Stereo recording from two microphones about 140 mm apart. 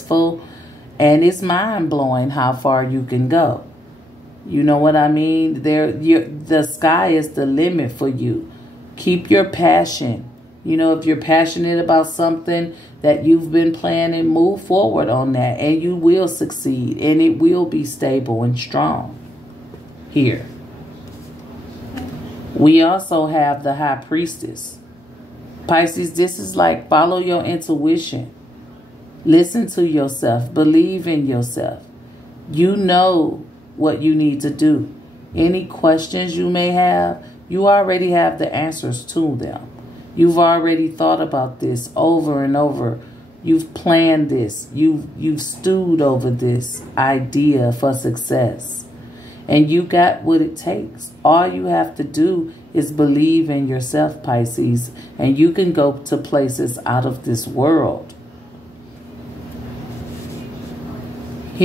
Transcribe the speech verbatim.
And it's mind-blowing how far you can go. You know what I mean? There, you're, the sky is the limit for you. Keep your passion. You know, if you're passionate about something that you've been planning, move forward on that. And you will succeed. And it will be stable and strong. Here. We also have the High Priestess. Pisces, this is like follow your intuition. Listen to yourself. Believe in yourself. You know what you need to do. Any questions you may have, you already have the answers to them. You've already thought about this over and over. You've planned this. You've, you've stewed over this idea for success. And you got what it takes. All you have to do is believe in yourself, Pisces. And you can go to places out of this world.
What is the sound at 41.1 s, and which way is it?
Speech, 30° left (ahead or behind).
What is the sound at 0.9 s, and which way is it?
Speech, 25° left (ahead or behind).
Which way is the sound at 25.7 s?
30° left (ahead or behind).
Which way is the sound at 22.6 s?
30° left (ahead or behind).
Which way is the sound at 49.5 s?
30° left (ahead or behind).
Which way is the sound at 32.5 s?
30° left (ahead or behind).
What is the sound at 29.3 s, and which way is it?
Speech, 30° left (ahead or behind).